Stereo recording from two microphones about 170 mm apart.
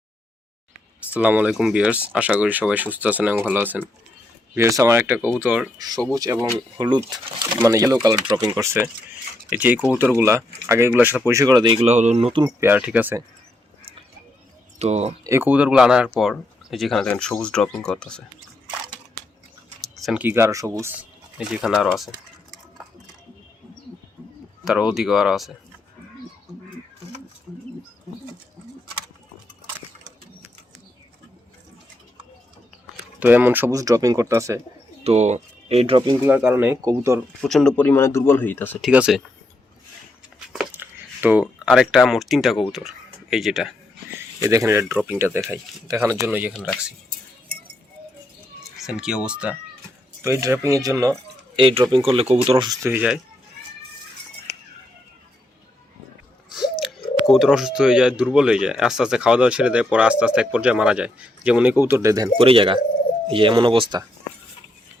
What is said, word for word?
আসসালামু আলাইকুম ভিউয়ার্স, আশা করি সবাই সুস্থ আছেন এবং ভালো আছেন। ভিউয়ার্স, আমার একটা কবুতর সবুজ এবং হলুদ মানে ইয়েলো কালার ড্রপিং করছে। এই যে এই কবুতরগুলা আগে এগুলোর সাথে পরিচয় করা যায়, এগুলো হলো নতুন পেয়ার, ঠিক আছে। তো এই কবুতরগুলো আনার পর এই যেখানে দেখেন সবুজ ড্রপিং করতেছে, কি গাঢ় সবুজ। এই যেখানে আরও আছে, তার ওদিকেও আরও আছে। তো এমন সবুজ ড্রপিং করতেছে। তো এই ড্রপিংগুলোর কারণে কবুতর প্রচণ্ড পরিমাণে দুর্বল হয়ে যেতেছে, ঠিক আছে। তো আরেকটা মোট তিনটা কবুতর, এই যেটা এই দেখেন, এটা ড্রপিংটা দেখাই দেখানোর জন্য এখানে রাখছি, কি অবস্থা। তো এই ড্রপিংয়ের জন্য এই ড্রপিং করলে কবুতর অসুস্থ হয়ে যায়, কবুতর অসুস্থ হয়ে যায়, দুর্বল হয়ে যায়, আস্তে আস্তে খাওয়া দাওয়া ছেড়ে দেয়, পরে আস্তে আস্তে এক পর্যায়ে মারা যায়। যেমন এই কবুতরটা দেন করে জায়গা, এই যে এমন অবস্থা,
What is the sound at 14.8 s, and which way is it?
Speech, 40° right (ahead or behind).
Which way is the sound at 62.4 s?
30° right (ahead or behind).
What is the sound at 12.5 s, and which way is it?
Speech, 15° right (ahead or behind).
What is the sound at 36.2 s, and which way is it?
Speech, 10° right (ahead or behind).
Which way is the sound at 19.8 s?
Centre (ahead or behind).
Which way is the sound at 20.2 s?
15° right (ahead or behind).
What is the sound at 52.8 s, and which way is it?
A man's voice, 10° right (ahead or behind).